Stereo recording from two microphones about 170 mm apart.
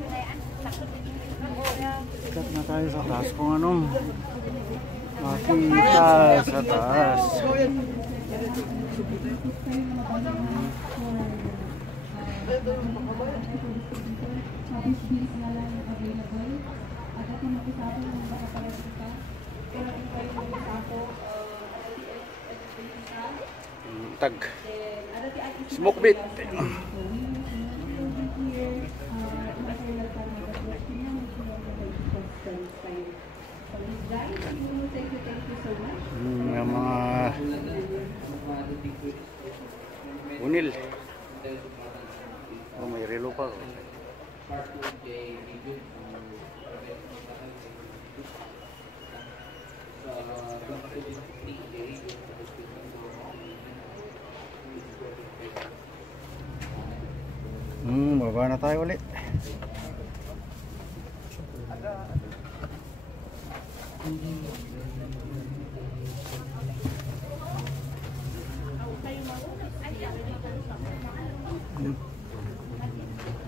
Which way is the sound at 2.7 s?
10° right (ahead or behind).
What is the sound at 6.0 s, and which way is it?
Speech, 15° right (ahead or behind).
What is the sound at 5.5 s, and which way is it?
Speech, 45° right (ahead or behind).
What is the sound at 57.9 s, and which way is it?
Speech, 5° right (ahead or behind).